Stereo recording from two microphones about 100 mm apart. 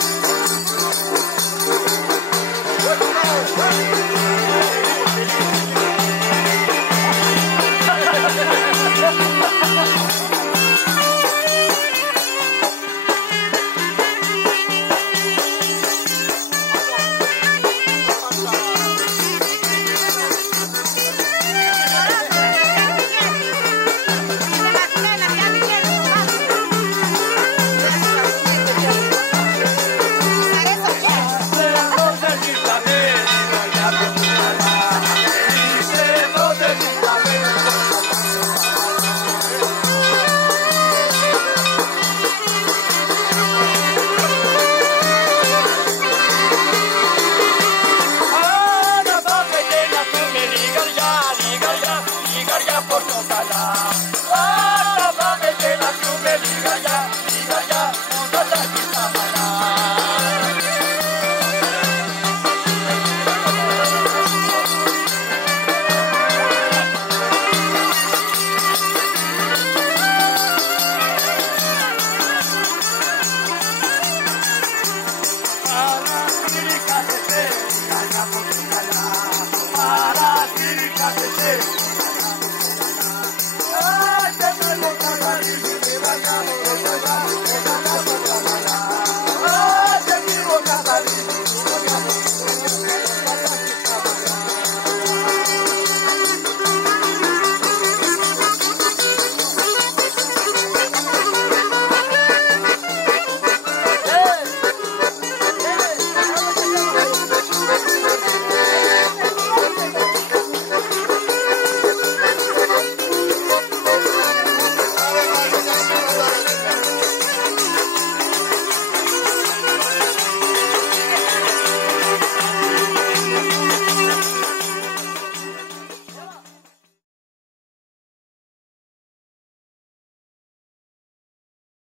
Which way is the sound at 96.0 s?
30° left (ahead or behind).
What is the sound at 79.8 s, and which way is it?
Music, 30° left (ahead or behind).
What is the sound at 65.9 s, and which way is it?
Music, 10° left (ahead or behind).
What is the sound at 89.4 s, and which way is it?
Music, 30° left (ahead or behind).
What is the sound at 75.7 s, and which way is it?
Music, 25° left (ahead or behind).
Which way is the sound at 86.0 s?
30° left (ahead or behind).